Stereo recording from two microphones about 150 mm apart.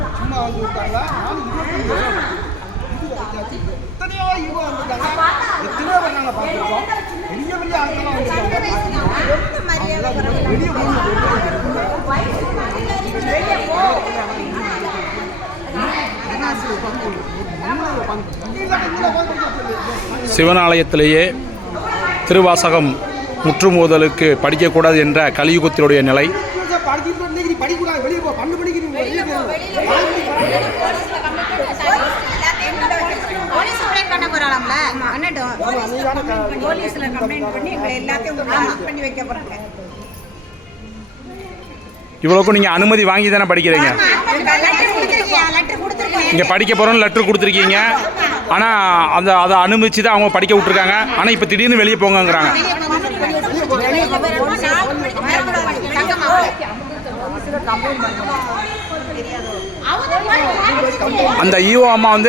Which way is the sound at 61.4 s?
20° right (ahead or behind).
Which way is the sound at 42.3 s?
20° right (ahead or behind).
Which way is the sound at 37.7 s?
10° right (ahead or behind).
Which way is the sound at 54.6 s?
Centre (ahead or behind).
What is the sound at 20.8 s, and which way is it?
A man's voice, 10° right (ahead or behind).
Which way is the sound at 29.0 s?
5° left (ahead or behind).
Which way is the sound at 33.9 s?
Centre (ahead or behind).